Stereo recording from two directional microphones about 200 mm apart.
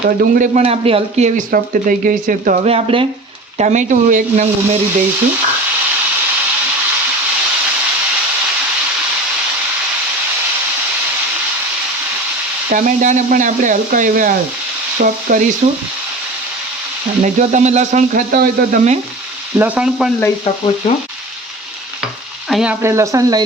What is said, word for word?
તો ડુંગળી પણ આપણી હલકી એવી સોફ્ટ થઈ ગઈ છે. તો હવે આપણે ટામેટું એક નંગ ઉમેરી દઈશું. ટામેટાને પણ આપણે હલકા એવા સોફ્ટ કરીશું. અને જો તમે લસણ ખાતા હોય તો તમે લસણ પણ લઈ શકો છો. અહીંયા આપણે લસણ લઈ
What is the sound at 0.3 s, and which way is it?
Speech, 30° right (ahead or behind).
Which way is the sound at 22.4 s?
5° right (ahead or behind).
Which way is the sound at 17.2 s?
35° right (ahead or behind).